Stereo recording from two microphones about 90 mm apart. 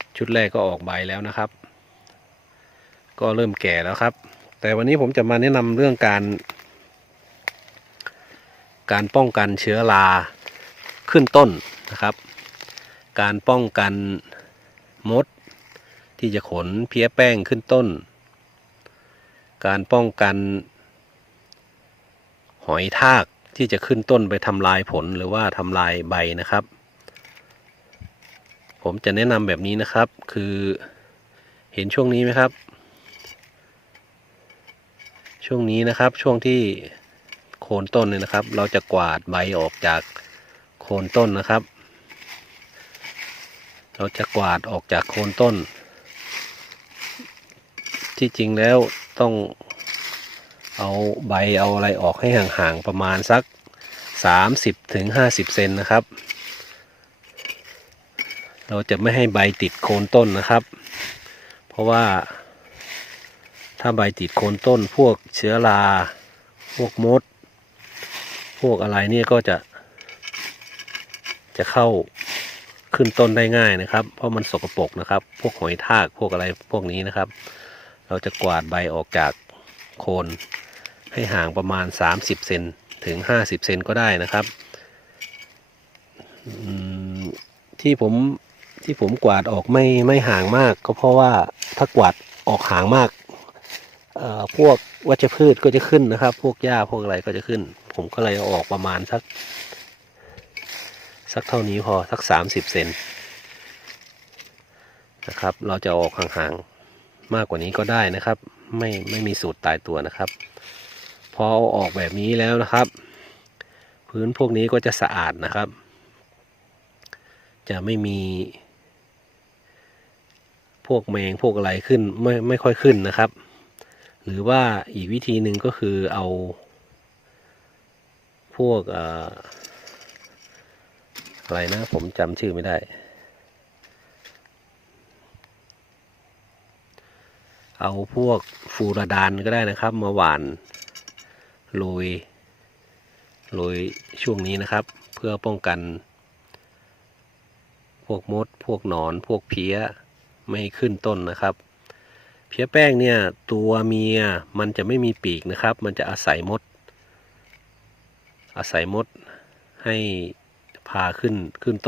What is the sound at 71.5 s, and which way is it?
Speech, 20° left (ahead or behind).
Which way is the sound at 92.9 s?
35° right (ahead or behind).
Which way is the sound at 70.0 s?
15° right (ahead or behind).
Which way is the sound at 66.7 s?
45° left (ahead or behind).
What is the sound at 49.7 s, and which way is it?
Coin, 45° right (ahead or behind).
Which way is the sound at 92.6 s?
30° right (ahead or behind).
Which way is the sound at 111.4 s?
15° right (ahead or behind).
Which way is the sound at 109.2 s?
15° right (ahead or behind).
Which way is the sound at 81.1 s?
15° right (ahead or behind).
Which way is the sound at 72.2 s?
Centre (ahead or behind).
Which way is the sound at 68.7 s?
15° left (ahead or behind).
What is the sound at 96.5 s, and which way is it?
Speech, 15° right (ahead or behind).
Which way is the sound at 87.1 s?
45° right (ahead or behind).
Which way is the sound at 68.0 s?
5° right (ahead or behind).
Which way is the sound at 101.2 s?
15° left (ahead or behind).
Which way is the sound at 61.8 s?
10° left (ahead or behind).